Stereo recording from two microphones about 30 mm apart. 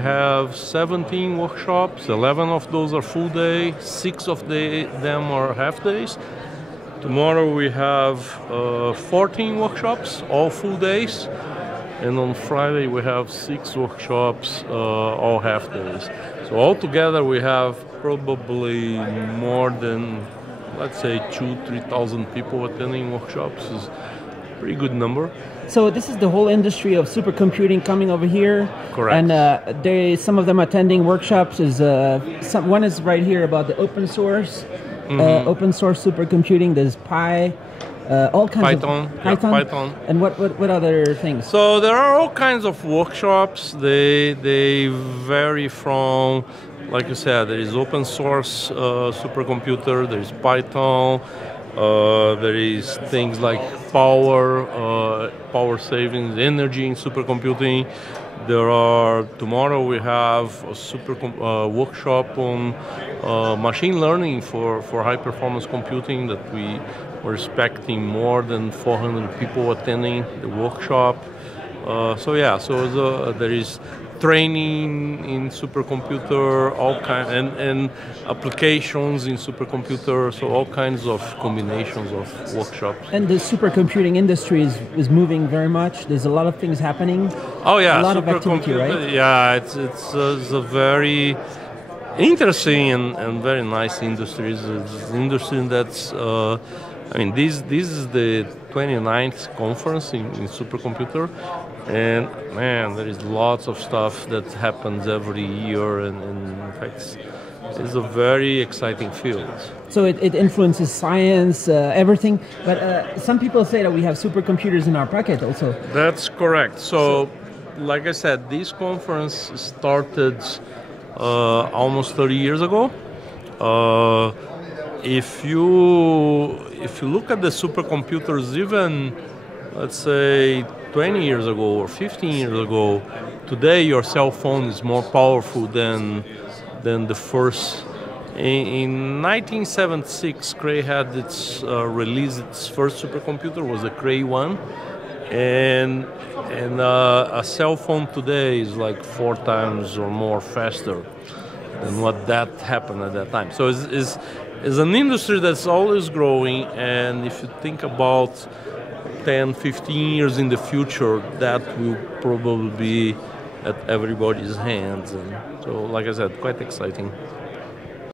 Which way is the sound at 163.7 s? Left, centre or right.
Centre.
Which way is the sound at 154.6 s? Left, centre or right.
Centre.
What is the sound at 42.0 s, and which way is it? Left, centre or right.
Speech, centre.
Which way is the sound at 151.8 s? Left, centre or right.
Right.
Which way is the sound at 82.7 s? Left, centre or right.
Right.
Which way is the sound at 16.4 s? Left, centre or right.
Right.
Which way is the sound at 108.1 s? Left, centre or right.
Right.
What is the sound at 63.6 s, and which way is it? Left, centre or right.
Speech, right.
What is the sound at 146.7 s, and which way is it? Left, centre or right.
A man's voice, right.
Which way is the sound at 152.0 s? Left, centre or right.
Right.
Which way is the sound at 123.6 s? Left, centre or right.
Centre.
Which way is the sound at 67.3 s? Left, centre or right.
Right.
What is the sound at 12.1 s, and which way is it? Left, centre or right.
Speech, right.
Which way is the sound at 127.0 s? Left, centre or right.
Centre.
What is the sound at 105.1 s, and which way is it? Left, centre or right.
A man's voice, right.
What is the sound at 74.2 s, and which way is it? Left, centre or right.
Speech, centre.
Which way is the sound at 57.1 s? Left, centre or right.
Centre.